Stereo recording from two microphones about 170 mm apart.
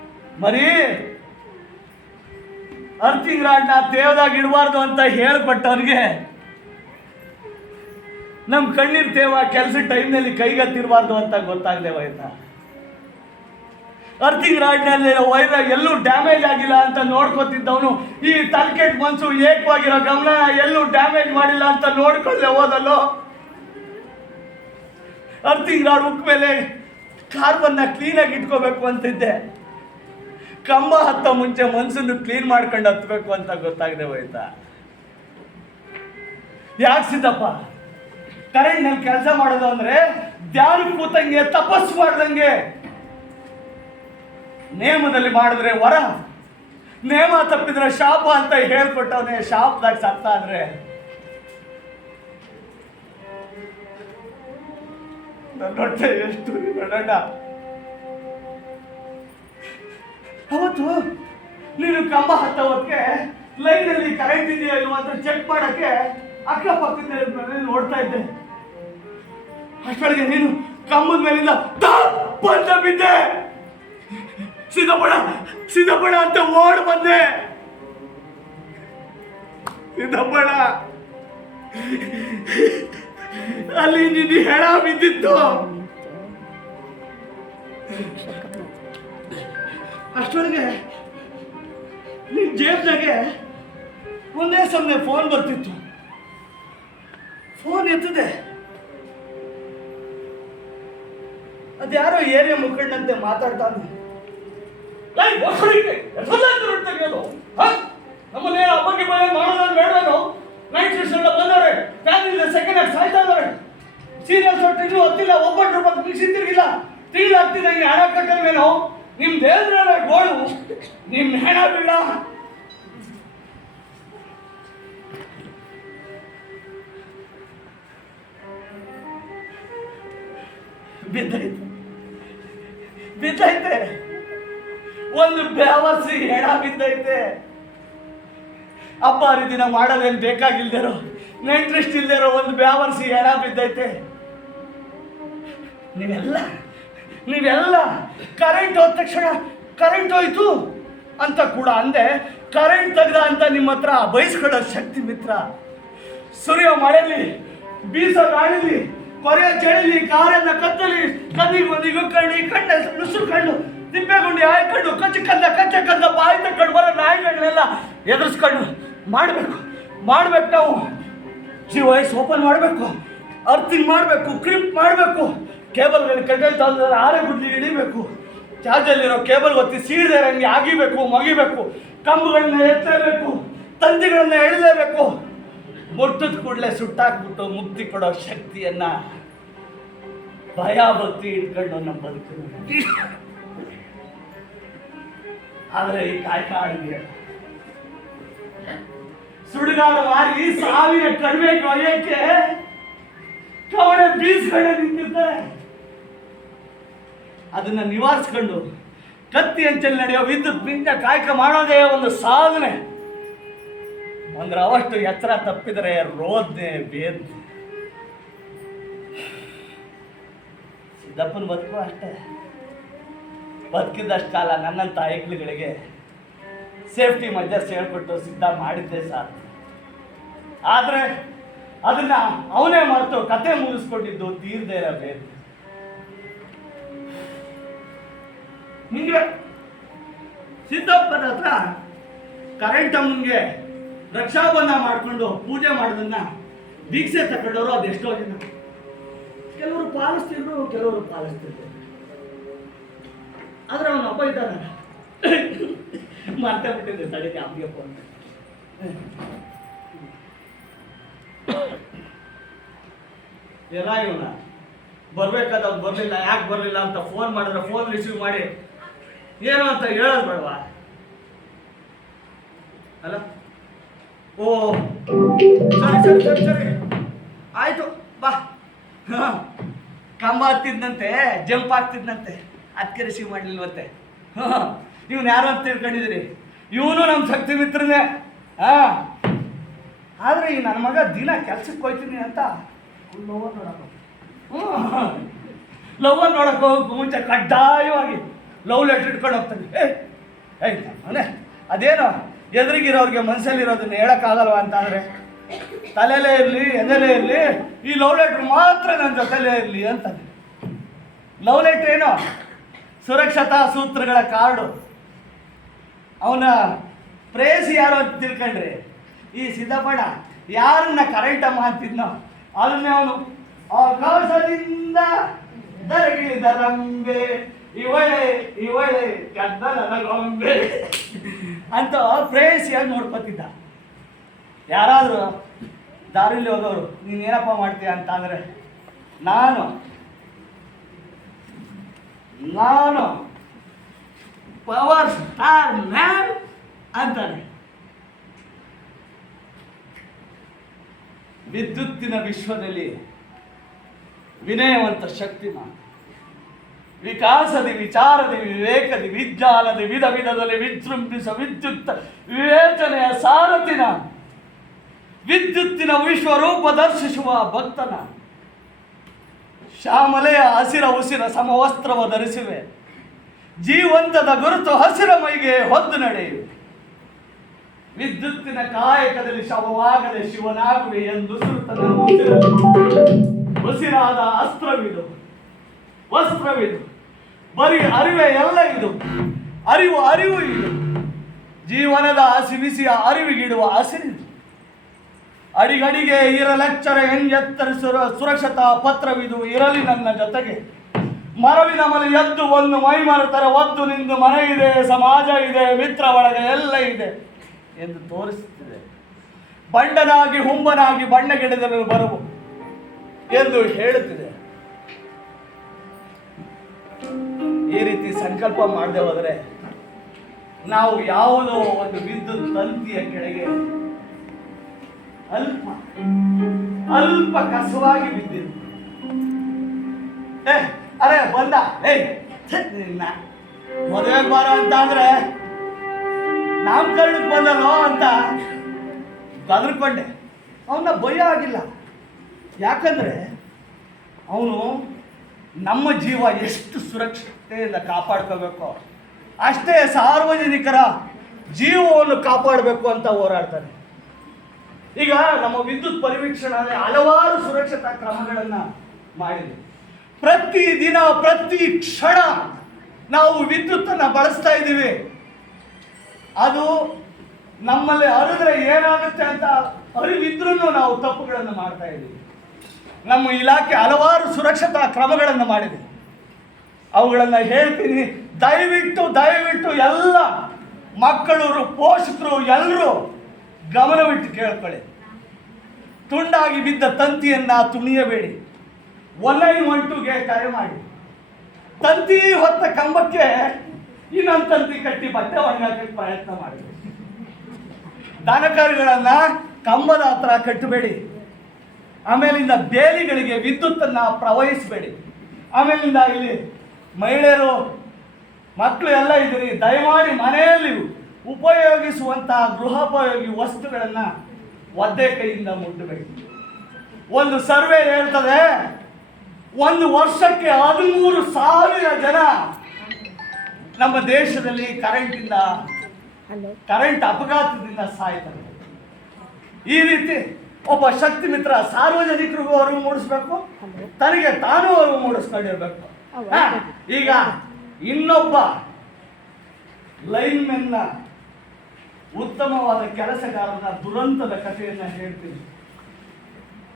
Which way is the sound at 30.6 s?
Centre (ahead or behind).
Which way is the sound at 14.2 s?
Centre (ahead or behind).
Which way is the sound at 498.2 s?
10° left (ahead or behind).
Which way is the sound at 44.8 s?
Centre (ahead or behind).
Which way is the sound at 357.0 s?
10° right (ahead or behind).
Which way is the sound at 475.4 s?
5° right (ahead or behind).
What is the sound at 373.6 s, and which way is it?
A man's voice, centre (ahead or behind).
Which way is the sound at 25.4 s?
Centre (ahead or behind).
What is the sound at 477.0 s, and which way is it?
A man's voice, 5° right (ahead or behind).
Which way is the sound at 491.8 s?
20° left (ahead or behind).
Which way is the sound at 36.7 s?
Centre (ahead or behind).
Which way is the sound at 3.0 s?
10° right (ahead or behind).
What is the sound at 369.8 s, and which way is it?
A man's voice, 5° right (ahead or behind).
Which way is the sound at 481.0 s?
Centre (ahead or behind).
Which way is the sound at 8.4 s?
10° right (ahead or behind).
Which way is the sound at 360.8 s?
5° right (ahead or behind).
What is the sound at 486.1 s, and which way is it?
A man's voice, 5° right (ahead or behind).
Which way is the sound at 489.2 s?
5° left (ahead or behind).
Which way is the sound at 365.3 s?
Centre (ahead or behind).